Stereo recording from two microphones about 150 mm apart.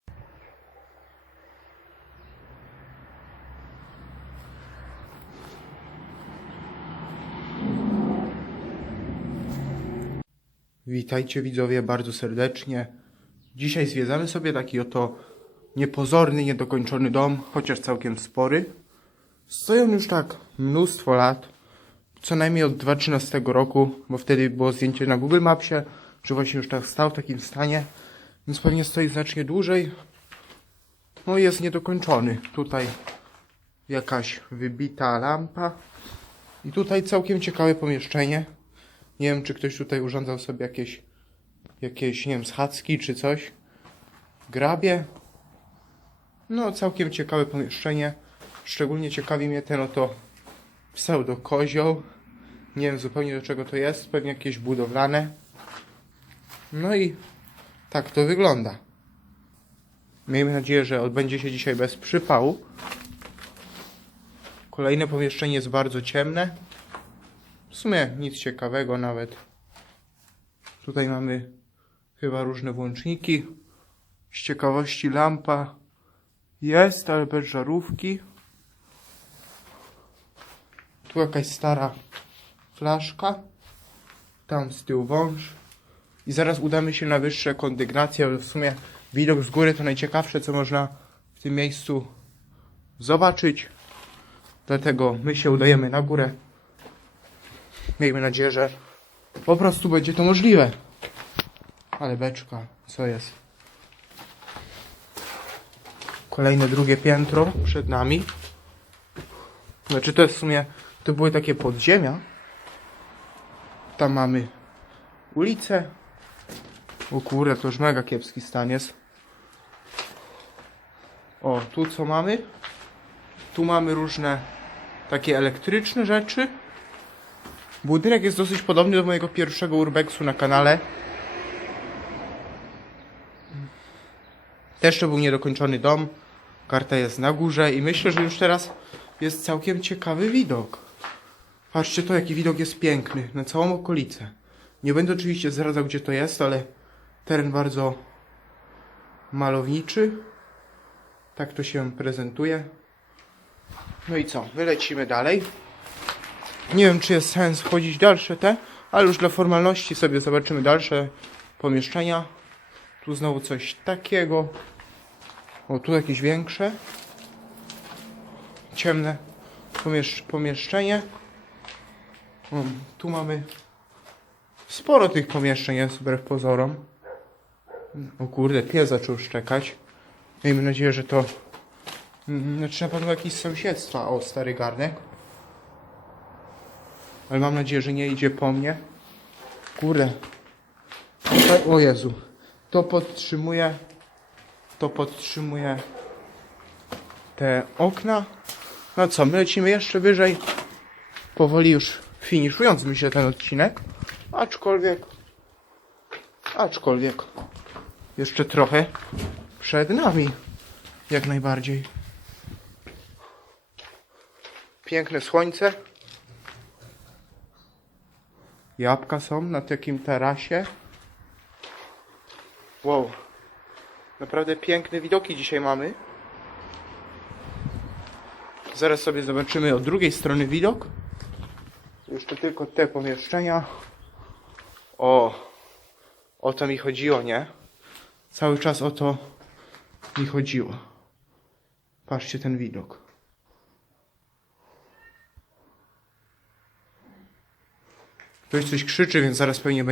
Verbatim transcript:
Witajcie widzowie bardzo serdecznie. Dzisiaj zwiedzamy sobie taki oto niepozorny, niedokończony dom, chociaż całkiem spory. Stoją już tak mnóstwo lat, co najmniej od dwa tysiące trzynastego roku, bo wtedy było zdjęcie na Google Mapsie, że właśnie już tak stał w takim stanie, więc pewnie stoi znacznie dłużej. No i jest niedokończony. Tutaj jakaś wybita lampa i tutaj całkiem ciekawe pomieszczenie. Nie wiem, czy ktoś tutaj urządzał sobie jakieś, jakieś, nie wiem, schadzki czy coś. Grabie. No, całkiem ciekawe pomieszczenie. Szczególnie ciekawi mnie ten oto pseudo-kozioł. Nie wiem zupełnie do czego to jest. Pewnie jakieś budowlane. No i tak to wygląda. Miejmy nadzieję, że odbędzie się dzisiaj bez przypału. Kolejne pomieszczenie jest bardzo ciemne. W sumie nic ciekawego nawet. Tutaj mamy chyba różne włączniki. Z ciekawości lampa jest, ale bez żarówki. Tu jakaś stara flaszka. Tam z tyłu wąż. I zaraz udamy się na wyższe kondygnacje, ale w sumie widok z góry to najciekawsze, co można w tym miejscu zobaczyć. Dlatego my się udajemy na górę. Miejmy nadzieję, że po prostu będzie to możliwe. Ale beczka, co jest? Kolejne drugie piętro przed nami. Znaczy to jest w sumie, to były takie podziemia. Tam mamy ulicę. O kurde, to już mega kiepski stan jest. O, tu co mamy? Tu mamy różne takie elektryczne rzeczy. Budynek jest dosyć podobny do mojego pierwszego urbexu na kanale. Też to był niedokończony dom. Karta jest na górze i myślę, że już teraz jest całkiem ciekawy widok. Patrzcie to, jaki widok jest piękny na całą okolicę. Nie będę oczywiście zdradzał, gdzie to jest, ale teren bardzo malowniczy. Tak to się prezentuje. No i co? My lecimy dalej. Nie wiem, czy jest sens wchodzić dalsze te, ale już dla formalności sobie zobaczymy dalsze pomieszczenia. Tu znowu coś takiego. O, tu jakieś większe. Ciemne pomiesz pomieszczenie. O, tu mamy sporo tych pomieszczeń jest, wbrew pozorom. O kurde, pies zaczął szczekać. Miejmy nadzieję, że to... Znaczy na pewno jakieś sąsiedztwa. O, stary garnek. Ale mam nadzieję, że nie idzie po mnie. Kurde. O Jezu. To podtrzymuje... To podtrzymuje... te okna. No co, my lecimy jeszcze wyżej. Powoli już finiszując, myślę, ten odcinek. Aczkolwiek... Aczkolwiek... Jeszcze trochę przed nami. Jak najbardziej. Piękne słońce. Jabłka są na takim tarasie. Wow. Naprawdę piękne widoki dzisiaj mamy. Zaraz sobie zobaczymy od drugiej strony widok. Jeszcze tylko te pomieszczenia. O. O to mi chodziło, nie? Cały czas o to mi chodziło. Patrzcie ten widok. Ktoś coś krzyczy, więc zaraz pewnie będzie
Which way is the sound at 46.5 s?
Centre (ahead or behind).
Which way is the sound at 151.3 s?
10° right (ahead or behind).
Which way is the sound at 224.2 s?
10° right (ahead or behind).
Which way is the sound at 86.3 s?
Centre (ahead or behind).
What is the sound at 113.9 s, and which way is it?
A man's voice, 5° left (ahead or behind).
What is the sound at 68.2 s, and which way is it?
Speech, 5° right (ahead or behind).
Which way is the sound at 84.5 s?
10° right (ahead or behind).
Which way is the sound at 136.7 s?
Centre (ahead or behind).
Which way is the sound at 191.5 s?
30° left (ahead or behind).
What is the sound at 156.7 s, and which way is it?
Speech, centre (ahead or behind).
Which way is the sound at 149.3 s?
5° right (ahead or behind).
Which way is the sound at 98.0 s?
10° left (ahead or behind).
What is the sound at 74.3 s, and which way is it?
A man's voice, 10° left (ahead or behind).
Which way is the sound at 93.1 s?
25° left (ahead or behind).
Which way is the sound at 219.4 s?
Centre (ahead or behind).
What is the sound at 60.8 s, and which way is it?
Speech, centre (ahead or behind).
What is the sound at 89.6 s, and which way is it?
Speech, centre (ahead or behind).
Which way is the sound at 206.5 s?
30° left (ahead or behind).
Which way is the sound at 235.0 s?
Centre (ahead or behind).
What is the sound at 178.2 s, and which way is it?
Speech, 5° right (ahead or behind).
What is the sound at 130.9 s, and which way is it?
Vehicle, 90° right.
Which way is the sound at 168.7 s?
Centre (ahead or behind).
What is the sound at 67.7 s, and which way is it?
Speech, centre (ahead or behind).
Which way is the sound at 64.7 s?
10° right (ahead or behind).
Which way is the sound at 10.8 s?
5° right (ahead or behind).